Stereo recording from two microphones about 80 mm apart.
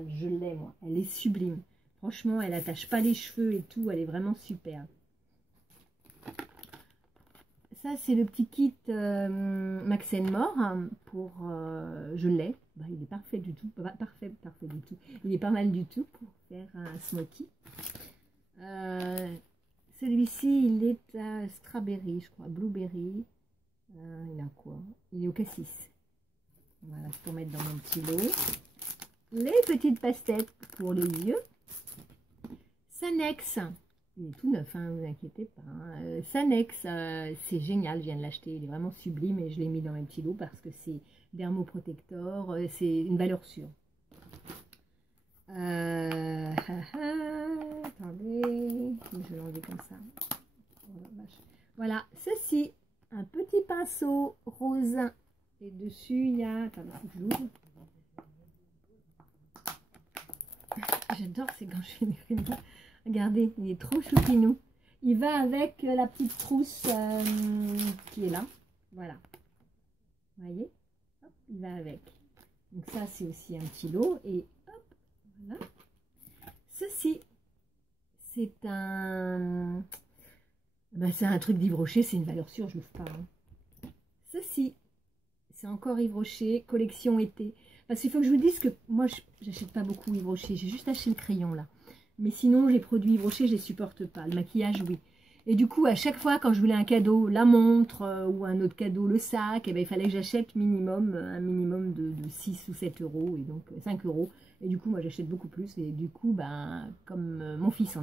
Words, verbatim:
Je l'ai, moi. Elle est sublime. Franchement, elle n'attache pas les cheveux et tout. Elle est vraiment super. Ça, c'est le petit kit euh, Max and More hein, pour... Euh, je l'ai. Bah, il est parfait du tout. Parfait, parfait du tout. Il est pas mal du tout pour faire un smoky. Euh, Celui-ci, il est à Strawberry, je crois. Blueberry. Euh, il a quoi? Il est au cassis. Voilà, c'est pour mettre dans mon petit lot. Les petites pastettes pour les yeux. Sanex. Il est tout neuf, hein, ne vous inquiétez pas. Hein. Euh, Sanex, euh, c'est génial, je viens de l'acheter. Il est vraiment sublime et je l'ai mis dans mes petits lots parce que c'est dermoprotecteur. Euh, c'est une valeur sûre. Euh, ah, ah, attendez, je vais l'enlever comme ça. Voilà, ceci, un petit pinceau rose. Et dessus, il y a... Attendez, je l'ouvre. J'adore ces quand je fais des frimas. Regardez, il est trop choupinou. Il va avec la petite trousse euh, qui est là. Voilà. Vous voyez? Hop, il va avec. Donc ça, c'est aussi un petit lot. Et hop, voilà. Ceci, c'est un... Ben, c'est un truc d'Yves Rocher. C'est une valeur sûre, je l'ouvre pas. Hein. Ceci, c'est encore Yves Rocher, collection été. Parce qu'il faut que je vous dise que moi, je n'achète pas beaucoup Yves Rocher. J'ai juste acheté le crayon, là. Mais sinon, les produits Yves Rocher, je ne les supporte pas. Le maquillage, oui. Et du coup, à chaque fois, quand je voulais un cadeau, la montre euh, ou un autre cadeau, le sac, eh ben, il fallait que j'achète minimum, un minimum de, de six ou sept euros, et donc cinq euros. Et du coup, moi, j'achète beaucoup plus. Et du coup, ben, comme euh, mon fils en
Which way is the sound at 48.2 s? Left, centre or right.
Centre.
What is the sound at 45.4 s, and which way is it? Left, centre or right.
Humming, centre.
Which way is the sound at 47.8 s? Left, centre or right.
Centre.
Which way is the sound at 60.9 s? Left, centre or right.
Centre.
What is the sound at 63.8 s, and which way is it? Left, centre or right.
Speech, centre.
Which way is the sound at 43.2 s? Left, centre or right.
Centre.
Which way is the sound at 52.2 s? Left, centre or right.
Centre.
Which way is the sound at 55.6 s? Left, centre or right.
Centre.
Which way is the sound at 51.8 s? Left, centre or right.
Centre.